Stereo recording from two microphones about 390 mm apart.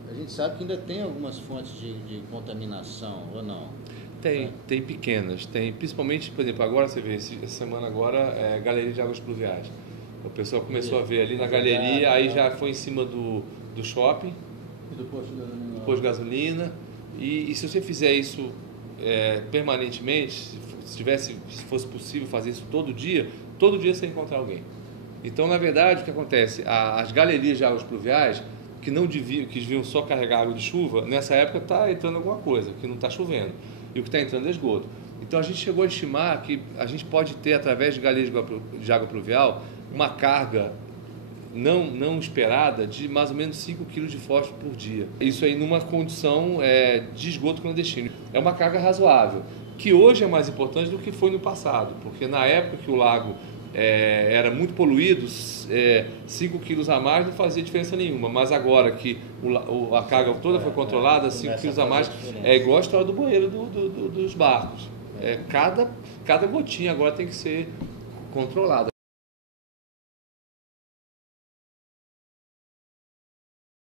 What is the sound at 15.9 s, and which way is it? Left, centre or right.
A man's voice, right.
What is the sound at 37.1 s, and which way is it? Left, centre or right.
Speech, right.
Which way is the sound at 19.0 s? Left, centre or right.
Right.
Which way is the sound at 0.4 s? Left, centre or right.
Centre.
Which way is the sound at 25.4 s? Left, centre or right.
Right.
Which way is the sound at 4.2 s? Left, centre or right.
Right.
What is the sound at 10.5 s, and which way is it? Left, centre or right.
Speech, right.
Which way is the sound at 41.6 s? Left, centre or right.
Right.